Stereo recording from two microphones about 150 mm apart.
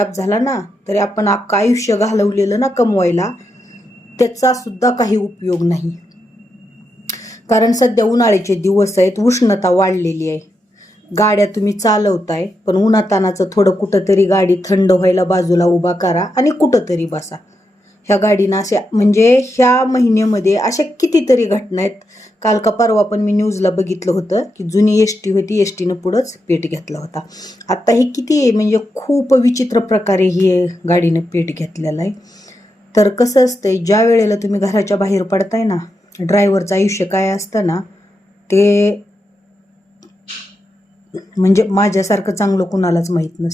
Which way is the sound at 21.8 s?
20° left (ahead or behind).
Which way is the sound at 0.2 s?
20° left (ahead or behind).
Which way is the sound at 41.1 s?
20° left (ahead or behind).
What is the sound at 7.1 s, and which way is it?
Speech, 20° left (ahead or behind).